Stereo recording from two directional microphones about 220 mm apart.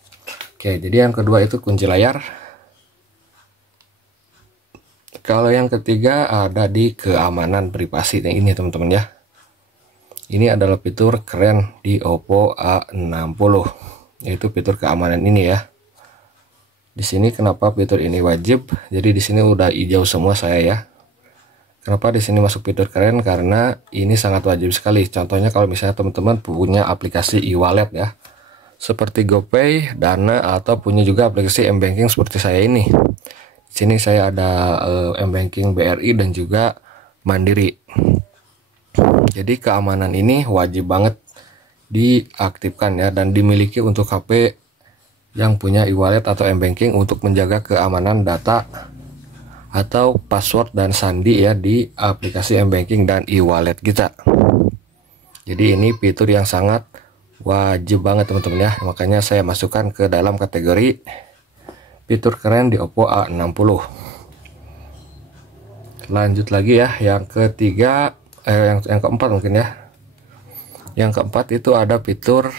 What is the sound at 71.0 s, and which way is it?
Speech, 45° right (ahead or behind).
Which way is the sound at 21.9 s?
30° right (ahead or behind).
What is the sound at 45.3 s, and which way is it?
Speech, 15° right (ahead or behind).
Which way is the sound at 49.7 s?
35° right (ahead or behind).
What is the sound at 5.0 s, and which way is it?
Speech, 35° right (ahead or behind).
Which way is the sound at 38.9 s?
40° right (ahead or behind).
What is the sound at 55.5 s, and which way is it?
Speech, 35° right (ahead or behind).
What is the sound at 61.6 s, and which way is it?
Speech, 20° right (ahead or behind).